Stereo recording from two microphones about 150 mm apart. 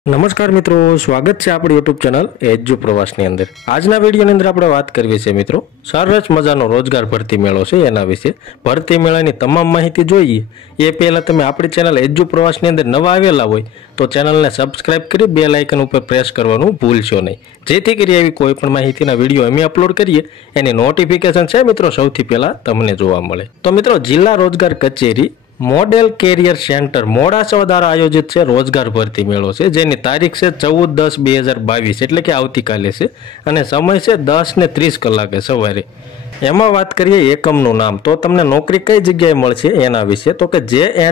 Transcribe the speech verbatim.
नमस्कार मित्रों, स्वागत है आपणी यूट्यूब चैनल एज्यू प्रवासनी अंदर। आजना विडियोनी अंदर आपणे वात करवी छे मित्रों सरस मजानो रोजगार भरती मेळो छे एना विषे। भरती मेळानी तमाम माहिती जोईए ए पहेला तमे आपणी चैनल एज्यू प्रवासनी अंदर नवा आवेला होय तो चैनल ने सब्सक्राइब करी बेल आइकन पर प्रेस करवानुं भूलशो नहीं, जेथी करी एवी कोईपण माहितीना विडियो अमे अपलोड करीए एनी नोटिफिकेशन छे मित्रों सौथी पहेला तमने जोवा मळे। तो मित्रों जिल्ला रोजगार कचेरी मॉडल कैरियर सेंटर मोड़ासा द्वारा आयोजित है रोजगार भर्ती मेळो है, जेनी तारीख से चौदह दस बे हज़ार बावीस एटले के आवती काले से अने समय से दस ने तीस कलाके सवारे। एमां वात करीए एकमनुं नाम तो तमने नौकरी कई जग्याए मळशे एना विषे तो के जे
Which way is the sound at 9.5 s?
25° left (ahead or behind).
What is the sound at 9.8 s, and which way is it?
Speech, 40° left (ahead or behind).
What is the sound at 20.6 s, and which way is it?
Speech, 35° left (ahead or behind).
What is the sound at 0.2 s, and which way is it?
Speech, 70° left (ahead or behind).